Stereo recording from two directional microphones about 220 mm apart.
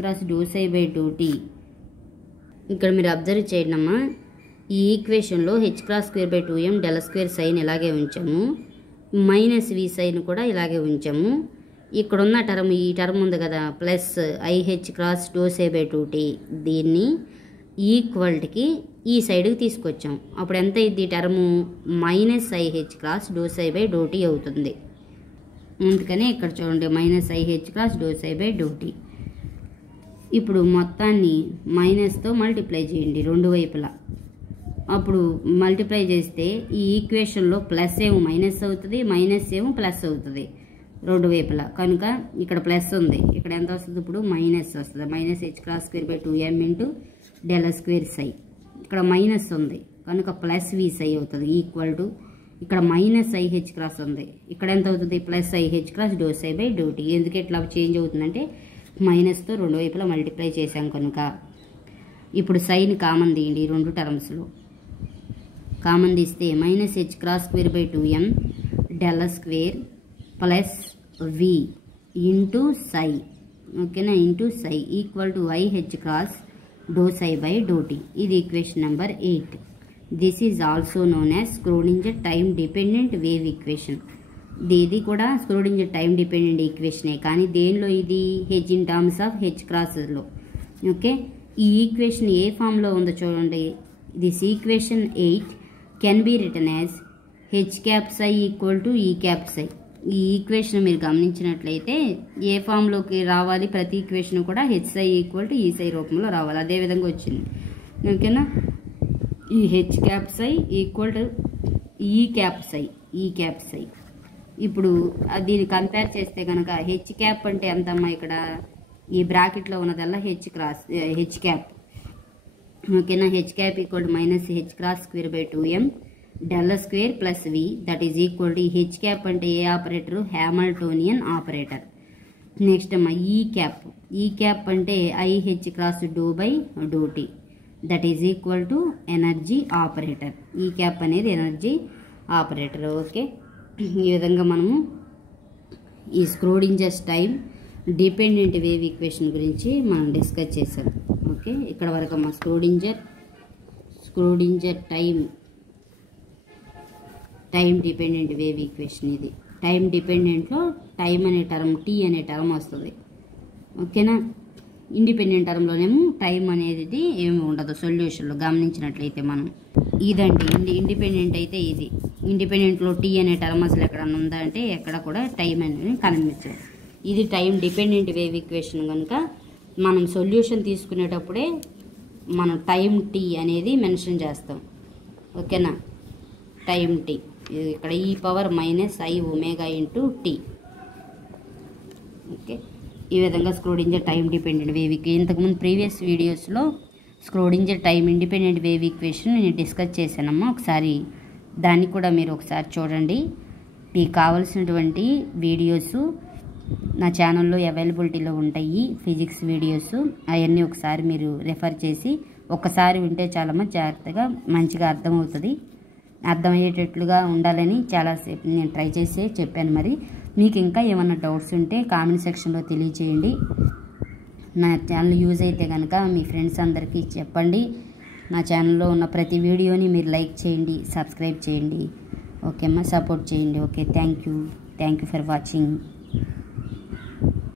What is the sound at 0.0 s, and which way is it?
Speech, 5° left (ahead or behind).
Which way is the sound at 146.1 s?
15° left (ahead or behind).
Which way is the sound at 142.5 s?
10° left (ahead or behind).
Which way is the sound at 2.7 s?
Centre (ahead or behind).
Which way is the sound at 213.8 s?
10° right (ahead or behind).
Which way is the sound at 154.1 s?
20° left (ahead or behind).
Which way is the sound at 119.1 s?
10° left (ahead or behind).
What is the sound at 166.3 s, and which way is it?
Speech, 10° left (ahead or behind).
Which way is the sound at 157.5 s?
15° left (ahead or behind).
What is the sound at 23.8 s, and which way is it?
A woman's voice, centre (ahead or behind).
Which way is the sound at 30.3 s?
5° left (ahead or behind).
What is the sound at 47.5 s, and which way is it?
A woman's voice, 10° left (ahead or behind).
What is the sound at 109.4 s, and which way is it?
A woman's voice, 10° left (ahead or behind).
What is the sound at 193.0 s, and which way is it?
A woman's voice, 5° left (ahead or behind).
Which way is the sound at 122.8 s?
10° left (ahead or behind).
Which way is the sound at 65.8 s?
10° left (ahead or behind).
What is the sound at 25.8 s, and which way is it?
A woman's voice, 5° left (ahead or behind).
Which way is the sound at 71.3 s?
10° left (ahead or behind).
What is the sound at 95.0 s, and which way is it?
A woman's voice, 10° left (ahead or behind).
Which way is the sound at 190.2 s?
Centre (ahead or behind).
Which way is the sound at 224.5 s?
10° right (ahead or behind).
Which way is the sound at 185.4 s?
Centre (ahead or behind).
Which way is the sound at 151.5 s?
10° left (ahead or behind).